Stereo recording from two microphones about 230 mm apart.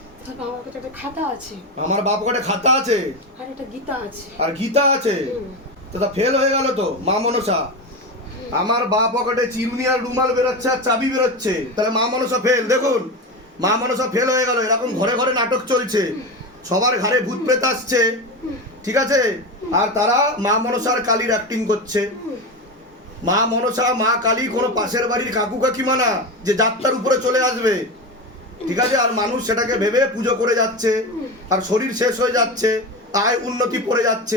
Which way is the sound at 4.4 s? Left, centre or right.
Right.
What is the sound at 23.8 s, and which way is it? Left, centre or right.
A man's voice, centre.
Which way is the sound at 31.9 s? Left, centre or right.
Centre.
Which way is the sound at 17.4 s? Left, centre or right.
Centre.